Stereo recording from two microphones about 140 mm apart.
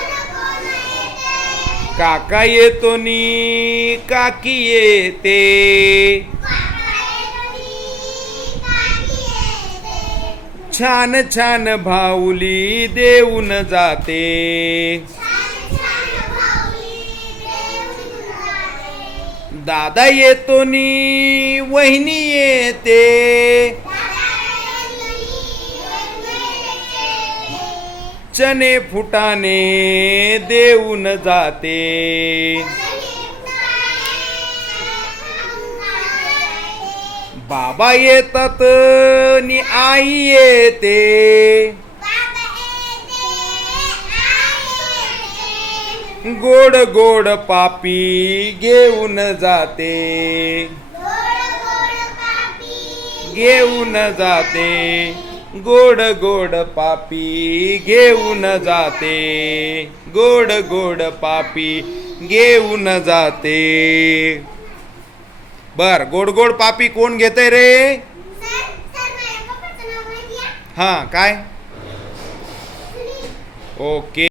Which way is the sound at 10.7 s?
15° right (ahead or behind).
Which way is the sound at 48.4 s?
30° right (ahead or behind).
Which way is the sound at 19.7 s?
10° right (ahead or behind).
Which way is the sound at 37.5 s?
10° right (ahead or behind).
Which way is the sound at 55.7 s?
5° right (ahead or behind).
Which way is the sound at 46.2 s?
15° right (ahead or behind).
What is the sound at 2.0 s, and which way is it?
Music, 10° right (ahead or behind).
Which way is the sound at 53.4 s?
10° right (ahead or behind).